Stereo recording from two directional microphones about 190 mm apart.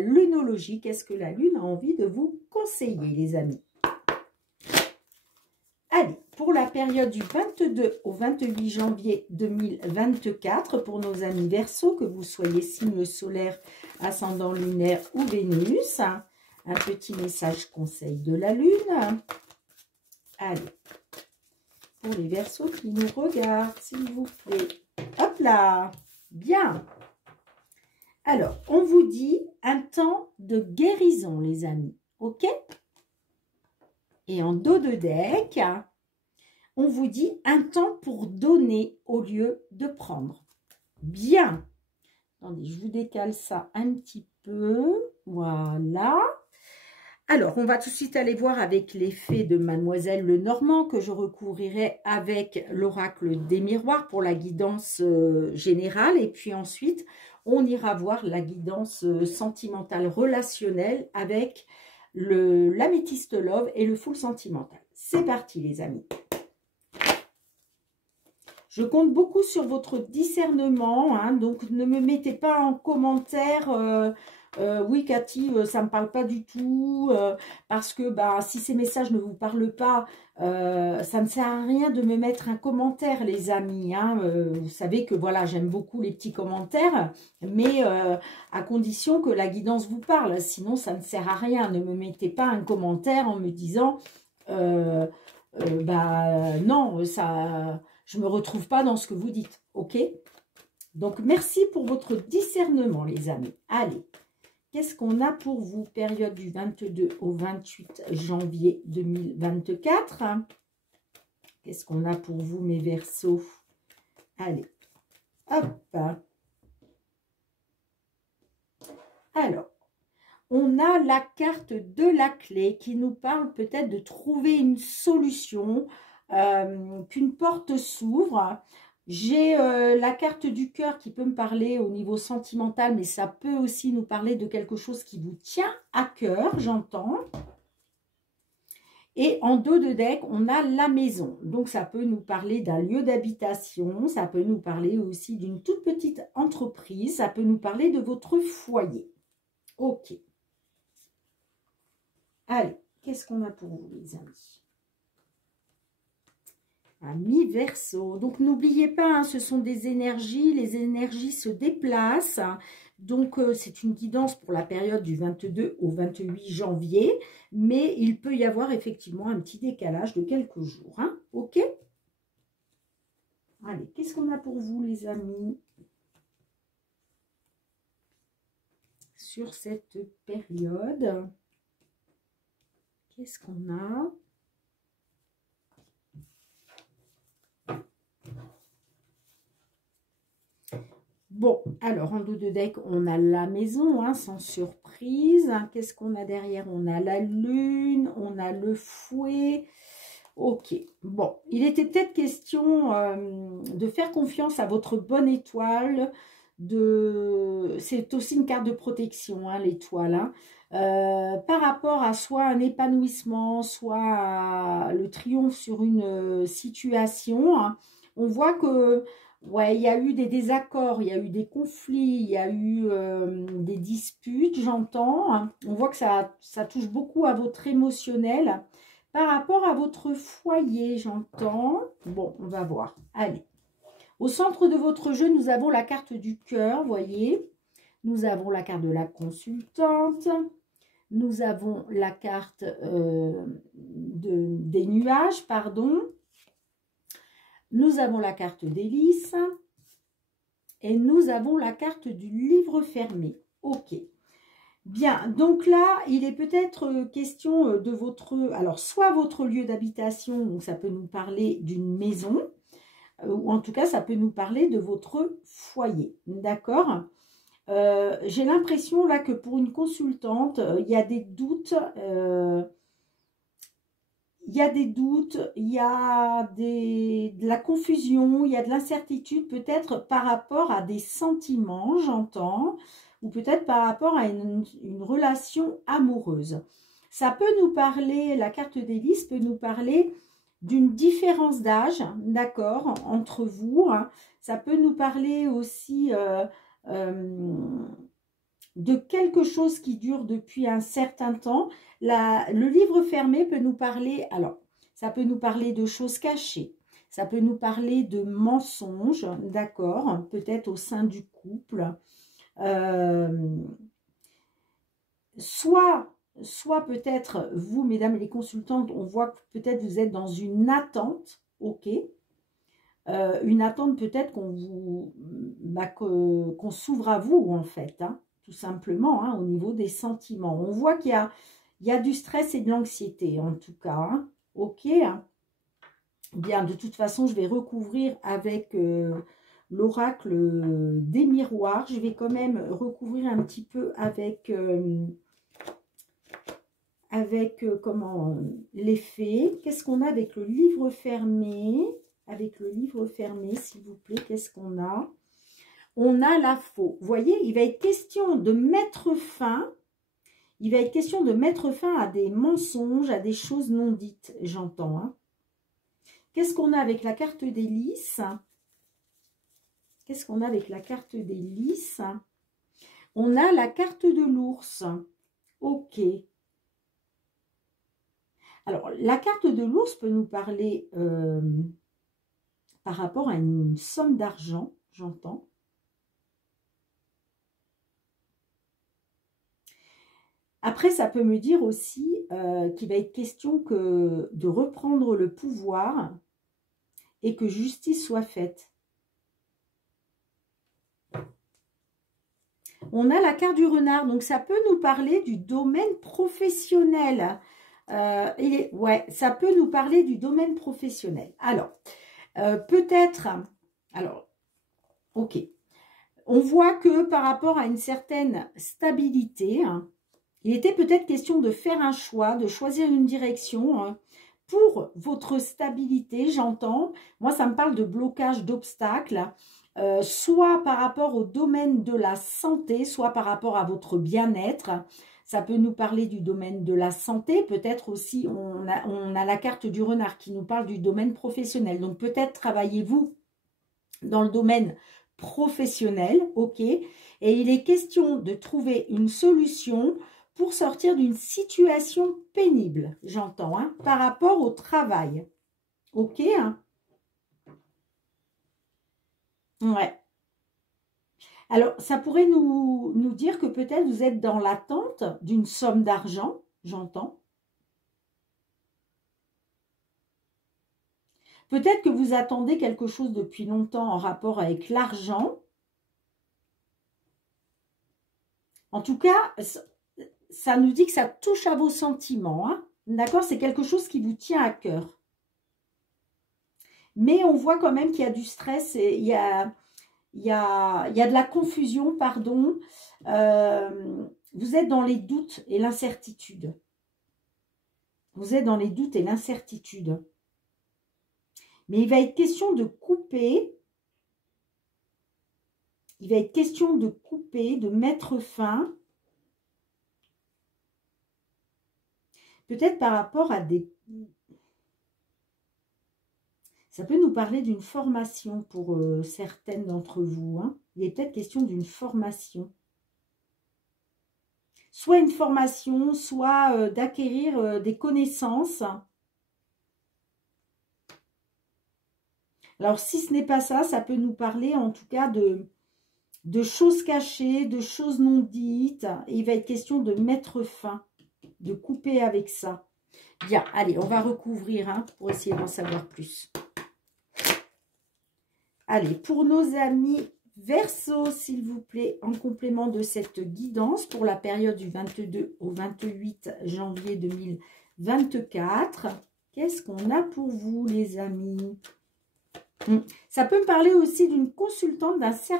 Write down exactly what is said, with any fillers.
lunologie. Qu'est-ce que la lune a envie de vous conseiller, les amis? Allez, pour la période du vingt-deux au vingt-huit janvier deux mille vingt-quatre, pour nos amis Verseaux, que vous soyez signe solaire, ascendant lunaire ou Vénus, un petit message conseil de la lune. Allez, pour les Verseaux qui nous regardent, s'il vous plaît. Hop là, bien. Alors, on vous dit un temps de guérison, les amis, ok? Et en dos de deck, on vous dit un temps pour donner au lieu de prendre. Bien. Attendez, je vous décale ça un petit peu. Voilà. Alors, on va tout de suite aller voir avec l'effet de Mademoiselle Lenormand, que je recouvrirai avec l'oracle des miroirs pour la guidance euh, générale. Et puis ensuite, on ira voir la guidance euh, sentimentale relationnelle avec l'améthyste love et le full sentimental. C'est parti, les amis. Je compte beaucoup sur votre discernement, hein, donc ne me mettez pas en commentaire euh, euh, oui Cathy, euh, ça ne me parle pas du tout, euh, parce que bah, si ces messages ne vous parlent pas, euh, ça ne sert à rien de me mettre un commentaire, les amis. Hein, euh, vous savez que voilà, j'aime beaucoup les petits commentaires, mais euh, à condition que la guidance vous parle, sinon ça ne sert à rien. Ne me mettez pas un commentaire en me disant euh, euh, bah non, ça... je ne me retrouve pas dans ce que vous dites, ok? Donc, merci pour votre discernement, les amis. Allez, qu'est-ce qu'on a pour vous? Période du vingt-deux au vingt-huit janvier deux mille vingt-quatre. Qu'est-ce qu'on a pour vous, mes Verseaux? Allez, hop. Alors, on a la carte de la clé qui nous parle peut-être de trouver une solution, Euh, qu'une porte s'ouvre. J'ai euh, la carte du cœur qui peut me parler au niveau sentimental, mais ça peut aussi nous parler de quelque chose qui vous tient à cœur, j'entends. Et en dos de deck, on a la maison. Donc, ça peut nous parler d'un lieu d'habitation, ça peut nous parler aussi d'une toute petite entreprise, ça peut nous parler de votre foyer. Ok. Allez, qu'est-ce qu'on a pour vous, les amis? Amis Verseaux. Donc, n'oubliez pas, hein, ce sont des énergies. Les énergies se déplacent. Donc, euh, c'est une guidance pour la période du vingt-deux au vingt-huit janvier. Mais il peut y avoir effectivement un petit décalage de quelques jours. Hein, ok? Allez, qu'est-ce qu'on a pour vous, les amis? Sur cette période, qu'est-ce qu'on a? Bon, alors en dos de deck, on a la maison, hein, sans surprise. Qu'est-ce qu'on a derrière? On a la lune, on a le fouet. Ok, bon, il était peut-être question euh, de faire confiance à votre bonne étoile. De... C'est aussi une carte de protection, hein, l'étoile. Hein. Euh, par rapport à soit un épanouissement, soit à le triomphe sur une euh, situation. Hein. On voit que... ouais, il y a eu des désaccords, il y a eu des conflits, il y a eu euh, des disputes, j'entends. On voit que ça, ça touche beaucoup à votre émotionnel. Par rapport à votre foyer, j'entends. Bon, on va voir. Allez. Au centre de votre jeu, nous avons la carte du cœur, voyez. Nous avons la carte de la consultante. Nous avons la carte euh, de, des nuages, pardon. Nous avons la carte des lys et nous avons la carte du livre fermé. Ok. Bien, donc là, il est peut-être question de votre... alors, soit votre lieu d'habitation, donc ça peut nous parler d'une maison, ou en tout cas, ça peut nous parler de votre foyer. D'accord ? euh, J'ai l'impression là que pour une consultante, il y a des doutes... Euh, Il y a des doutes, il y a des, de la confusion, il y a de l'incertitude peut-être par rapport à des sentiments, j'entends, ou peut-être par rapport à une, une relation amoureuse. Ça peut nous parler, la carte des lys peut nous parler d'une différence d'âge, d'accord, entre vous. Hein. Ça peut nous parler aussi euh, euh, de quelque chose qui dure depuis un certain temps. La, le livre fermé peut nous parler, alors, ça peut nous parler de choses cachées, ça peut nous parler de mensonges, d'accord, peut-être au sein du couple. Euh, soit, soit peut-être, vous, mesdames les consultantes, on voit que peut-être vous êtes dans une attente, ok, euh, une attente peut-être qu'on vous, bah, que, qu'on s'ouvre à vous, en fait, hein. Tout simplement, hein, au niveau des sentiments. On voit qu'il y a, il y a du stress et de l'anxiété, en tout cas. Hein. Ok. Hein. Bien, de toute façon, je vais recouvrir avec euh, l'oracle des miroirs. Je vais quand même recouvrir un petit peu avec, euh, avec euh, comment, les fées. Qu'est-ce qu'on a avec le livre fermé? Avec le livre fermé, s'il vous plaît, qu'est-ce qu'on a? On a la faux. Vous voyez, il va être question de mettre fin, il va être question de mettre fin à des mensonges, à des choses non dites, j'entends. Hein. Qu'est-ce qu'on a avec la carte des lys? Qu'est-ce qu'on a avec la carte des lys? On a la carte de l'ours. Ok. Alors, la carte de l'ours peut nous parler euh, par rapport à une somme d'argent, j'entends. Après, ça peut me dire aussi euh, qu'il va être question que de reprendre le pouvoir et que justice soit faite. On a la carte du renard, donc ça peut nous parler du domaine professionnel. Euh, et, ouais, ça peut nous parler du domaine professionnel. Alors, euh, peut-être, alors, ok, on voit que par rapport à une certaine stabilité, hein, il était peut-être question de faire un choix, de choisir une direction hein, pour votre stabilité, j'entends. Moi, ça me parle de blocage, d'obstacles, euh, soit par rapport au domaine de la santé, soit par rapport à votre bien-être. Ça peut nous parler du domaine de la santé. Peut-être aussi, on a, on a la carte du renard qui nous parle du domaine professionnel. Donc, peut-être travaillez-vous dans le domaine professionnel, ok. Et il est question de trouver une solution pour sortir d'une situation pénible, j'entends, hein, par rapport au travail. Ok, hein? Ouais. Alors, ça pourrait nous, nous dire que peut-être vous êtes dans l'attente d'une somme d'argent, j'entends. Peut-être que vous attendez quelque chose depuis longtemps en rapport avec l'argent. En tout cas, ça nous dit que ça touche à vos sentiments. Hein? D'accord? C'est quelque chose qui vous tient à cœur. Mais on voit quand même qu'il y a du stress, et il y a, il y a, il y a de la confusion, pardon. Euh, vous êtes dans les doutes et l'incertitude. Vous êtes dans les doutes et l'incertitude. Mais il va être question de couper. Il va être question de couper, de mettre fin. Peut-être par rapport à des... Ça peut nous parler d'une formation pour euh, certaines d'entre vous. Hein. Il est peut-être question d'une formation. Soit une formation, soit euh, d'acquérir euh, des connaissances. Alors, si ce n'est pas ça, ça peut nous parler en tout cas de, de choses cachées, de choses non dites. Et il va être question de mettre fin, de couper avec ça. Bien, allez, on va recouvrir hein, pour essayer d'en savoir plus. Allez, pour nos amis Verseau, s'il vous plaît, en complément de cette guidance pour la période du vingt-deux au vingt-huit janvier deux mille vingt-quatre, qu'est-ce qu'on a pour vous, les amis? Ça peut me parler aussi d'une consultante, d'un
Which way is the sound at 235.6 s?
40° left (ahead or behind).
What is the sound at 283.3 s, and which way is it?
Speech, 35° left (ahead or behind).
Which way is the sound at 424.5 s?
35° left (ahead or behind).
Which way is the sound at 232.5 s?
35° left (ahead or behind).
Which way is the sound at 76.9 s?
35° left (ahead or behind).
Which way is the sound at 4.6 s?
40° left (ahead or behind).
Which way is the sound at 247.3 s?
35° left (ahead or behind).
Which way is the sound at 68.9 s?
35° left (ahead or behind).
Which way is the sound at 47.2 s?
55° left (ahead or behind).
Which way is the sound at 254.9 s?
35° left (ahead or behind).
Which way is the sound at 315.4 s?
35° left (ahead or behind).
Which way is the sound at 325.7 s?
30° left (ahead or behind).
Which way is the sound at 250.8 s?
40° left (ahead or behind).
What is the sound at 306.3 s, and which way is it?
Speech, 35° left (ahead or behind).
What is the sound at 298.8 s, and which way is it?
Speech, 30° left (ahead or behind).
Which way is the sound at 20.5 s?
20° left (ahead or behind).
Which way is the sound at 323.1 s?
35° left (ahead or behind).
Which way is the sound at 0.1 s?
35° left (ahead or behind).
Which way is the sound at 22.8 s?
20° left (ahead or behind).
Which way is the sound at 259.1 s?
35° left (ahead or behind).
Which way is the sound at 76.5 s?
30° left (ahead or behind).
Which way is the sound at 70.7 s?
35° left (ahead or behind).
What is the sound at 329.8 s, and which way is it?
Speech, 35° left (ahead or behind).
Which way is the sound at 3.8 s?
30° left (ahead or behind).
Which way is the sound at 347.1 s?
35° left (ahead or behind).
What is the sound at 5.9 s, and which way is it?
Speech, 40° left (ahead or behind).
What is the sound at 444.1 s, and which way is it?
A woman's voice, 35° left (ahead or behind).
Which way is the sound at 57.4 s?
35° left (ahead or behind).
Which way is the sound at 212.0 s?
40° left (ahead or behind).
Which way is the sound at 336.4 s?
35° left (ahead or behind).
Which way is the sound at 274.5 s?
30° left (ahead or behind).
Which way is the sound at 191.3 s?
40° left (ahead or behind).